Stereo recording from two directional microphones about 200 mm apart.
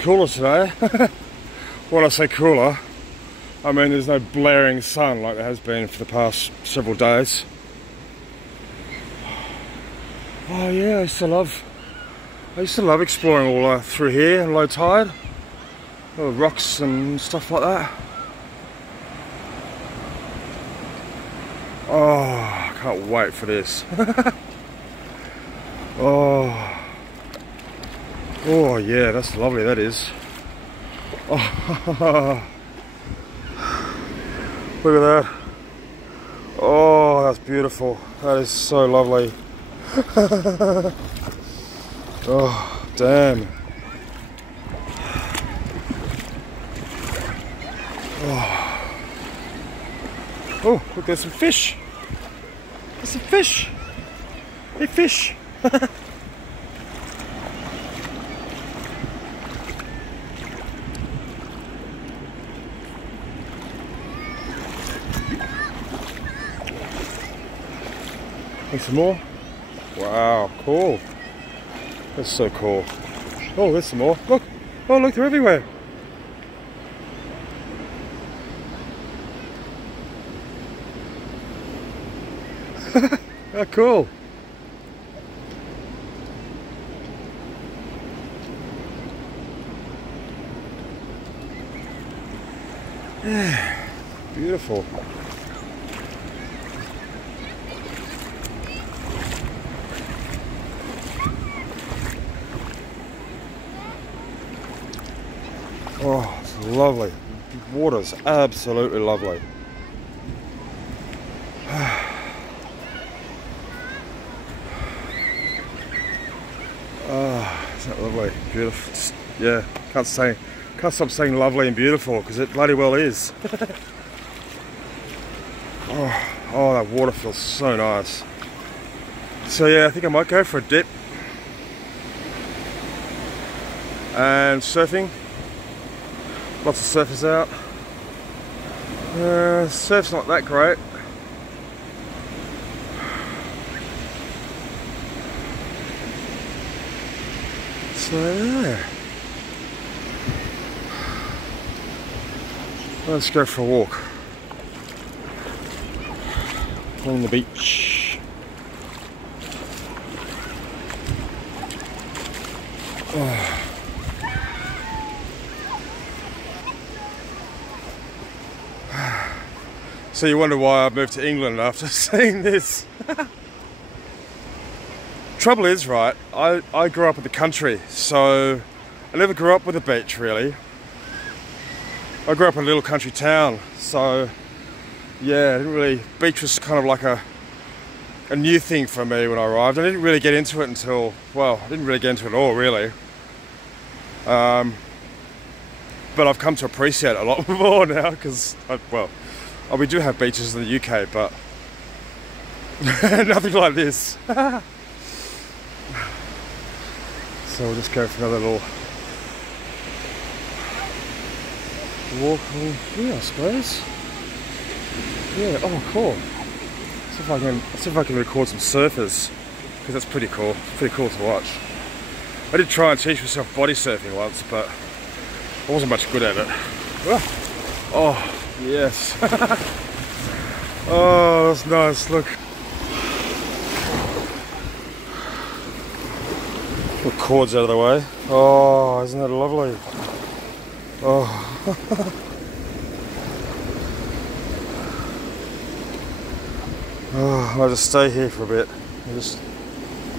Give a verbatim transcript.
Cooler today. When I say cooler, I mean there's no blaring sun like there has been for the past several days. Oh yeah, I used to love, I used to love exploring all uh, through here, low tide, all the rocks and stuff like that. Oh, I can't wait for this. Oh. Oh yeah, that's lovely, that is. Oh, look at that. Oh, that's beautiful. That is so lovely. Oh, damn. Oh. Oh, look, there's some fish. There's some fish. Hey, fish. Need some more? Wow, cool. That's so cool. Oh, there's some more. Look. Oh, look, they're everywhere. How cool. Yeah, beautiful. Oh, it's lovely. Water's absolutely lovely. Oh, isn't that lovely? Beautiful. Just, yeah, can't say, can't stop saying lovely and beautiful because it bloody well is. oh, oh, that water feels so nice. So yeah, I think I might go for a dip and surfing. Lots of surfers out. Uh, surf's not that great. So yeah. Let's go for a walk on the beach. Oh. So you wonder why I moved to England after seeing this. Trouble is, right, I, I grew up in the country, so I never grew up with a beach really. I grew up in a little country town, so yeah, I didn't really, beach was kind of like a, a new thing for me when I arrived. I didn't really get into it until, well, I didn't really get into it at all really. Um, but I've come to appreciate it a lot more now because, well, oh, we do have beaches in the U K, but nothing like this. So we'll just go for another little walk on here, I suppose. Yeah, oh cool. Let's see if I can, let's see if I can record some surfers, because that's pretty cool, pretty cool to watch. I did try and teach myself body surfing once, but I wasn't much good at it. Oh. Yes. Oh, that's nice, look. Put cords out of the way. Oh, isn't that lovely? Oh. Oh, I'll just stay here for a bit. I'll just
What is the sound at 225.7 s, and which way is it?
Speech, 5° left (ahead or behind).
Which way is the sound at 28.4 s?
Centre (ahead or behind).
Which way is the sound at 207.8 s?
10° left (ahead or behind).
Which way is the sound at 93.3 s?
10° left (ahead or behind).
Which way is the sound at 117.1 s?
Centre (ahead or behind).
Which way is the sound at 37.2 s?
Centre (ahead or behind).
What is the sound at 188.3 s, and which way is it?
Speech, 5° left (ahead or behind).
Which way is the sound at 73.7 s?
20° left (ahead or behind).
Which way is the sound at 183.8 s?
10° left (ahead or behind).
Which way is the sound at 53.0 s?
5° left (ahead or behind).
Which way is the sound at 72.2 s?
25° left (ahead or behind).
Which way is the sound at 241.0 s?
10° right (ahead or behind).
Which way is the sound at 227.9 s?
10° left (ahead or behind).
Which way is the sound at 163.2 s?
20° left (ahead or behind).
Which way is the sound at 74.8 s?
5° left (ahead or behind).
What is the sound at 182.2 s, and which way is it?
Speech, 5° left (ahead or behind).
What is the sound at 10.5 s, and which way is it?
Speech, 30° left (ahead or behind).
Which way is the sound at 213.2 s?
20° left (ahead or behind).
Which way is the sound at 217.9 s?
5° left (ahead or behind).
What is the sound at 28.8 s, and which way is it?
Speech, 20° left (ahead or behind).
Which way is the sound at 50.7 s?
10° left (ahead or behind).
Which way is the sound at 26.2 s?
15° left (ahead or behind).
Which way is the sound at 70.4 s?
5° left (ahead or behind).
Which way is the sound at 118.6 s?
15° left (ahead or behind).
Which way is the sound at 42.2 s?
Centre (ahead or behind).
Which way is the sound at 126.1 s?
15° left (ahead or behind).